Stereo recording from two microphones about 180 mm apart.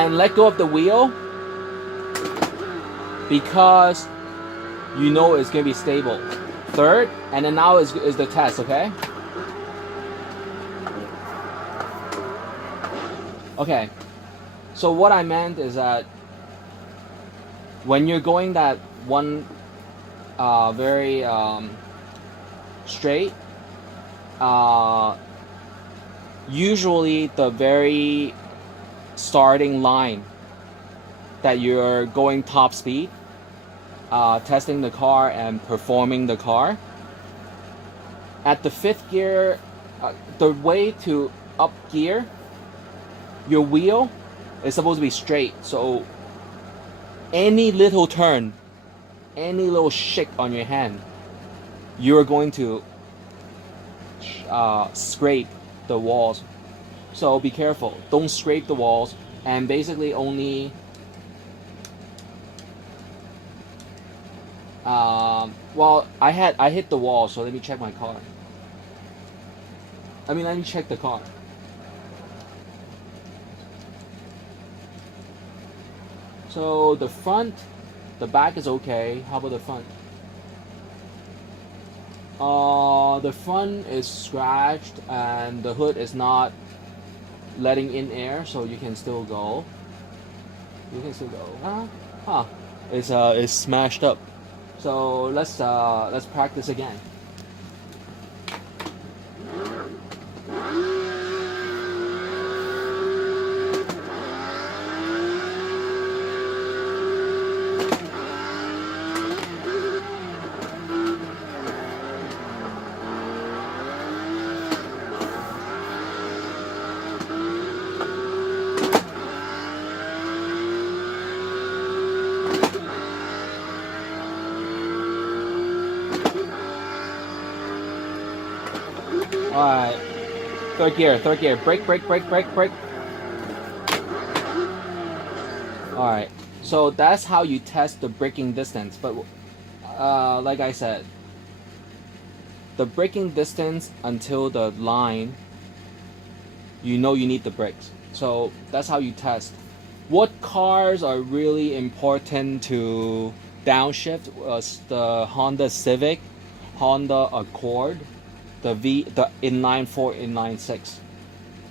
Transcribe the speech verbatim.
and let go of the wheel because you know it's going to be stable. Third, and then now is, is the test, okay? Okay, so what I meant is that when you're going that one uh, very um, straight, uh, usually the very starting line that you're going top speed, uh, testing the car and performing the car, at the fifth gear, uh, the way to up gear, your wheel is supposed to be straight, so any little turn, any little shake on your hand, you're going to uh, scrape the walls. So be careful, don't scrape the walls, and basically only um, well I had I hit the wall, so let me check my car. I mean let me check the car. So the front, the back is okay. How about the front? Uh, the front is scratched and the hood is not letting in air, so you can still go. You can still go. Huh? Huh? It's uh, it's smashed up. So let's uh, let's practice again. Alright, third gear, third gear, brake, brake, brake, brake, brake. Alright, so that's how you test the braking distance, but uh, like I said, the braking distance until the line, you know you need the brakes. So that's how you test. What cars are really important to downshift was the Honda Civic, Honda Accord, the V, the inline four, inline six.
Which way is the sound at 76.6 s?
40° right (ahead or behind).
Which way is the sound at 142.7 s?
35° right (ahead or behind).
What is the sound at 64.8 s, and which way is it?
Speech, 40° right (ahead or behind).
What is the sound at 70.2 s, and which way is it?
Speech, 40° right (ahead or behind).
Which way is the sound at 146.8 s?
35° right (ahead or behind).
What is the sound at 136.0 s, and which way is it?
Speech, 25° right (ahead or behind).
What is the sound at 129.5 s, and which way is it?
Music, 30° right (ahead or behind).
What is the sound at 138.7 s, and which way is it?
Speech, 35° right (ahead or behind).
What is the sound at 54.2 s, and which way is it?
Speech, 35° right (ahead or behind).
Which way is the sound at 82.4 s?
40° right (ahead or behind).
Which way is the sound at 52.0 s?
40° right (ahead or behind).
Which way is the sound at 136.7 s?
40° right (ahead or behind).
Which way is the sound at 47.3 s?
40° right (ahead or behind).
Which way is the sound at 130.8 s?
35° right (ahead or behind).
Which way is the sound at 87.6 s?
40° right (ahead or behind).